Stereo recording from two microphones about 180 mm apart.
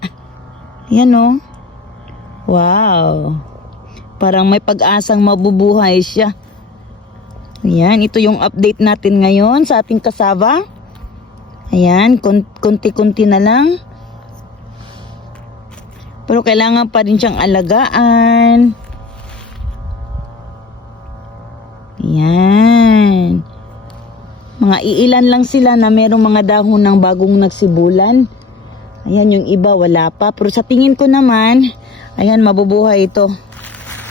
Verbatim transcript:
Yan o. Wow. Parang may pag-asang mabubuhay siya. Ayan, ito yung update natin ngayon sa ating cassava. Ayan, kunti-kunti na lang. Pero kailangan pa rin siyang alagaan. Ayan. Mga iilan lang sila na merong mga dahon ng bagong nagsibulan. Ayan, yung iba wala pa. Pero sa tingin ko naman, ayan, mabubuhay ito.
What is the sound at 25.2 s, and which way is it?
A woman's voice, 80° left.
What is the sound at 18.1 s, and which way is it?
Speech, 90° left.